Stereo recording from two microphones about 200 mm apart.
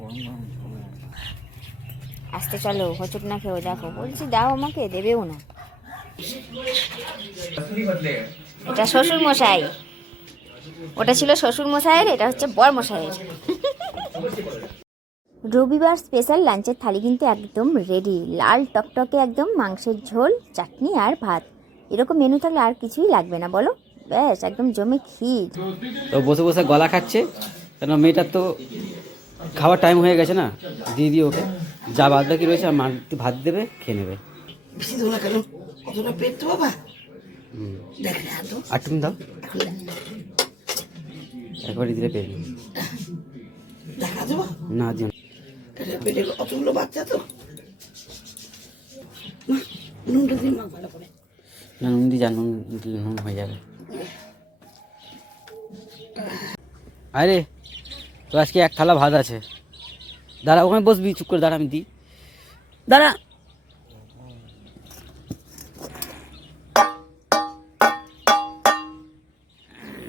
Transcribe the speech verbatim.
আসতে চলো, হোঁচট না খেয়েও দেখো, বলছি দাও আমাকে, দেবেও না। এটা শ্বশুর মশাই, ওটা ছিল শ্বশুর মশাইয়ের, এটা হচ্ছে বর মশাইয়ের। রবিবার স্পেশাল লাঞ্চের থালি কিন্তু একদম রেডি, লাল টকটকে একদম মাংসের ঝোল, চাটনি আর ভাত। এরকম মেনু থাকলে আর কিছুই লাগবে না বলো, ব্যাস একদম জমে ক্ষীর। তো বসে বসে গলা খাচ্ছে, কেন মেয়েটার তো খাওয়ার টাইম হয়ে গেছে না, দিয়ে দিয়ে ওকে যা বাদ বাকি রয়েছে আর মা একটু ভাত দেবে, খেয়ে নেবে। আর তুমি দাও, একবারই দিলে পেয়ে না দিও অতগুলো বাচ্চা তো নুনটা দিন মা ভালো করে, না নুন দিয়ে যা, নুন দিলে নুন হয়ে যাবে। আরে তো আজকে এক থালা ভাত আছে, দাঁড়া ওখানে বসবি, চুপ করে দাঁড়া, আমি দিই, দাঁড়া।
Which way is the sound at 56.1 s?
45° left (ahead or behind).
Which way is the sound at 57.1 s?
5° right (ahead or behind).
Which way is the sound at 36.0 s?
40° left (ahead or behind).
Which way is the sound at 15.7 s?
20° right (ahead or behind).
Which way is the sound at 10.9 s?
5° left (ahead or behind).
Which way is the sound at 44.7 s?
10° right (ahead or behind).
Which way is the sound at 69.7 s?
15° right (ahead or behind).